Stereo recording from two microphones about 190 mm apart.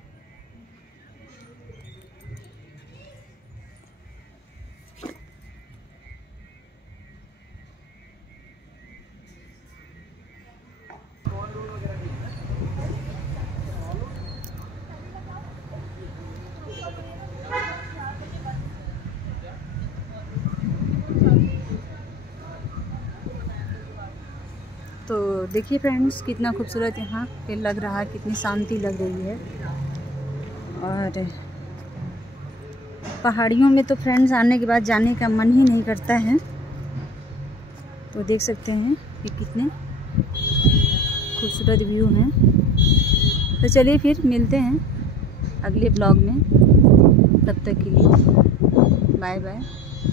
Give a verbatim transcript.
तो देखिए फ्रेंड्स, कितना खूबसूरत यहाँ पे लग रहा है, कितनी शांति लग रही है। और पहाड़ियों में तो फ्रेंड्स आने के बाद जाने का मन ही नहीं करता है। तो देख सकते हैं कि कितने खूबसूरत व्यू हैं। तो चलिए फिर मिलते हैं अगले ब्लॉग में, तब तक के लिए बाय बाय।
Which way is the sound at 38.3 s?
20° left (ahead or behind).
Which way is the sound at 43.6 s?
10° left (ahead or behind).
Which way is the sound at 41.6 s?
25° left (ahead or behind).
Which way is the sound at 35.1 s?
15° left (ahead or behind).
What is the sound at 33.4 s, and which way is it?
Speech, 20° left (ahead or behind).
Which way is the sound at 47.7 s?
Centre (ahead or behind).